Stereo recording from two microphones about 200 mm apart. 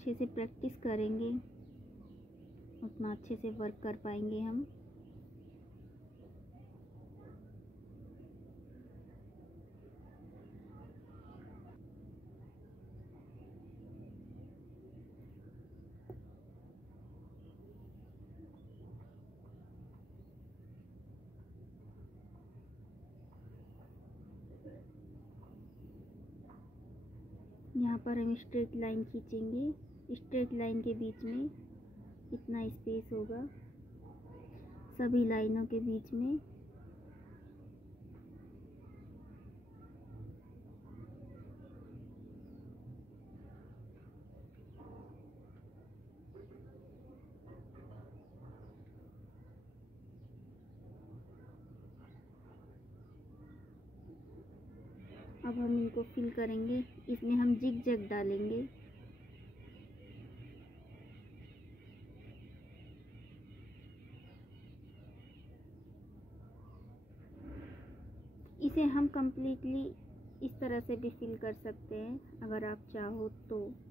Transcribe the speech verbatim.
अच्छे से प्रैक्टिस करेंगे उतना अच्छे से वर्क कर पाएंगे हम। यहाँ पर हम स्ट्रेट लाइन खींचेंगे। स्ट्रेट लाइन के बीच में इतना स्पेस होगा, सभी लाइनों के बीच में। अब हम इनको फिल करेंगे, इसमें हम जिग जैग डालेंगे। इसे हम कम्प्लीटली इस तरह से भी फिल कर सकते हैं अगर आप चाहो तो।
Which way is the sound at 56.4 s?
40° left (ahead or behind).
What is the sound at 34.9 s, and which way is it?
A woman's voice, 40° left (ahead or behind).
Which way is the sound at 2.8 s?
35° left (ahead or behind).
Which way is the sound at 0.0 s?
35° left (ahead or behind).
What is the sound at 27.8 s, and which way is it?
A woman's voice, 35° left (ahead or behind).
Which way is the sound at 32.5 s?
40° left (ahead or behind).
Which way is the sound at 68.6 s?
35° left (ahead or behind).